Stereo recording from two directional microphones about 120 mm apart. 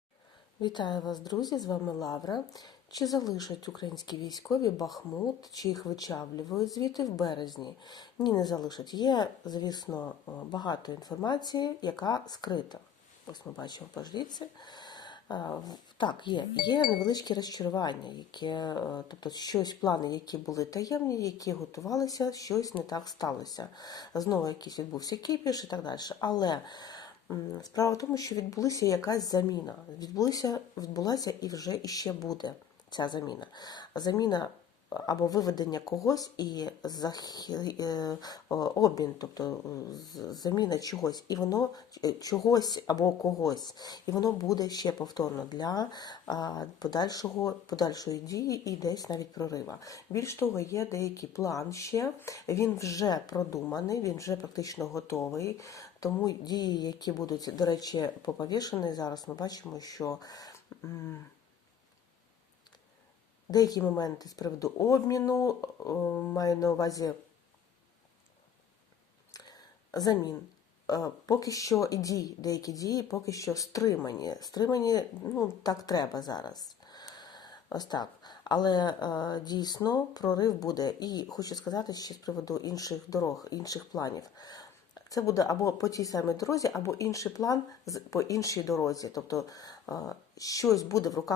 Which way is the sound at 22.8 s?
30° left (ahead or behind).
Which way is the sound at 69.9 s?
30° left (ahead or behind).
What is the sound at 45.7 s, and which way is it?
Speech, 35° left (ahead or behind).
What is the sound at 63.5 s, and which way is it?
Speech, 30° left (ahead or behind).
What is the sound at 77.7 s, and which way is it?
Speech, 35° left (ahead or behind).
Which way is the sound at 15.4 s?
35° left (ahead or behind).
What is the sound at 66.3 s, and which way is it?
Speech, 30° left (ahead or behind).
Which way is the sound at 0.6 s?
40° left (ahead or behind).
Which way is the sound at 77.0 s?
35° left (ahead or behind).